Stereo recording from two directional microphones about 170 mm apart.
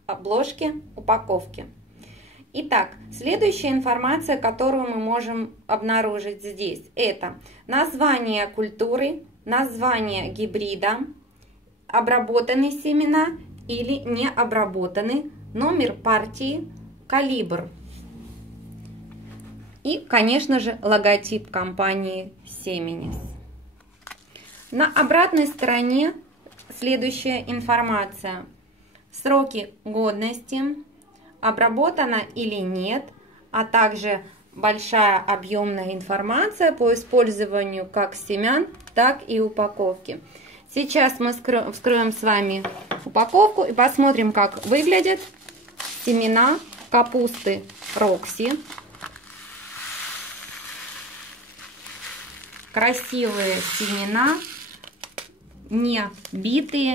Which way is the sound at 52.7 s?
35° right (ahead or behind).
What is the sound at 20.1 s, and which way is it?
Speech, 35° right (ahead or behind).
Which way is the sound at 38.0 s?
45° right (ahead or behind).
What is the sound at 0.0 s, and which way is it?
A woman's voice, 40° right (ahead or behind).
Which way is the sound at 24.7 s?
40° right (ahead or behind).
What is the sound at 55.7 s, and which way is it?
Speech, 35° right (ahead or behind).